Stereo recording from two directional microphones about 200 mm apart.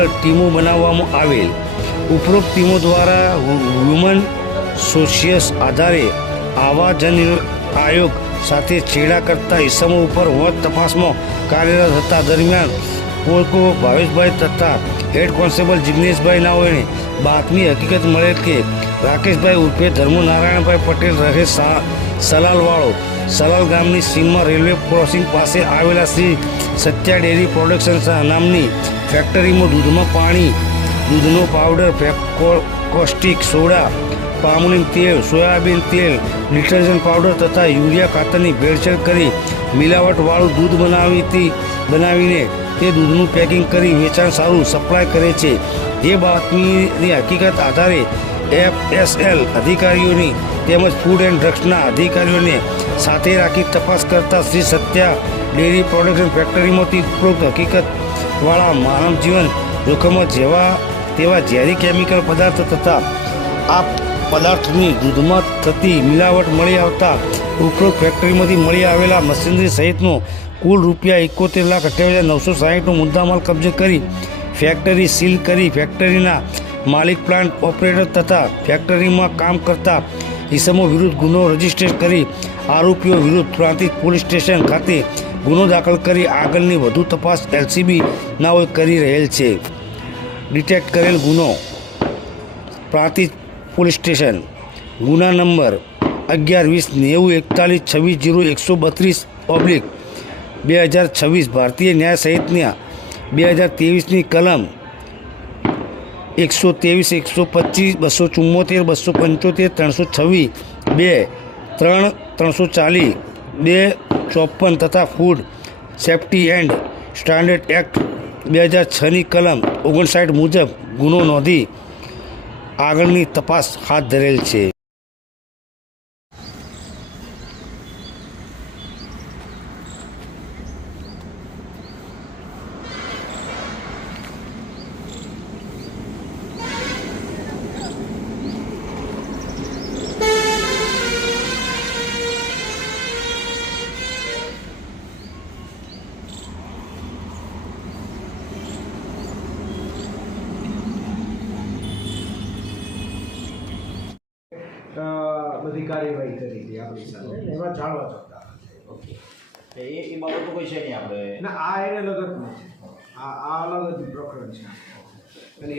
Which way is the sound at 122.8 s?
40° left (ahead or behind).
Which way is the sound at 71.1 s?
40° left (ahead or behind).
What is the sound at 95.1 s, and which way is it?
A man's voice, 35° left (ahead or behind).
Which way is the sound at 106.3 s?
45° left (ahead or behind).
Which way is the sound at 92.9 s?
45° left (ahead or behind).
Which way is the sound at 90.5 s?
45° left (ahead or behind).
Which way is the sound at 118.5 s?
45° left (ahead or behind).